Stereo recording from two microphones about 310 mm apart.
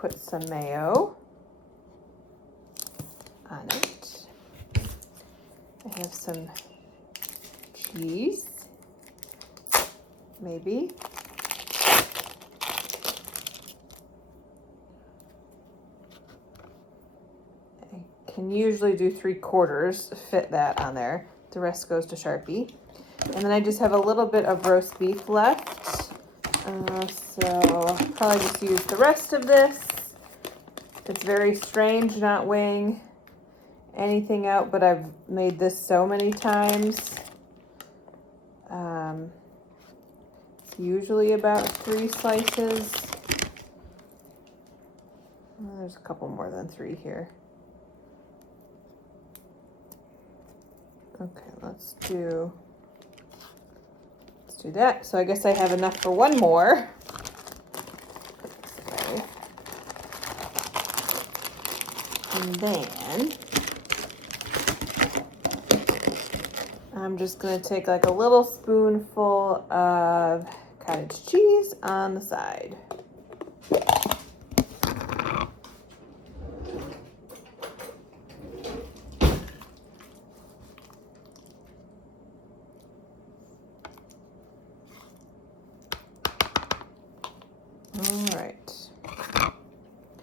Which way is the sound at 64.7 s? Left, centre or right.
Right.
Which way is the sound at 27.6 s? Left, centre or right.
Right.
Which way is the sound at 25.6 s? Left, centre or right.
Centre.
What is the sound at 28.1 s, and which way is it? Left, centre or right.
Speech, centre.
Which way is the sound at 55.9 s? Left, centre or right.
Right.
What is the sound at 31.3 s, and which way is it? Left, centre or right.
A woman's voice, centre.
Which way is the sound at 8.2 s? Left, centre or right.
Centre.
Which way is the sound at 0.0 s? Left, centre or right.
Centre.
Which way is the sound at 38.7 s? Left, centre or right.
Centre.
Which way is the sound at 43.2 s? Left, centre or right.
Right.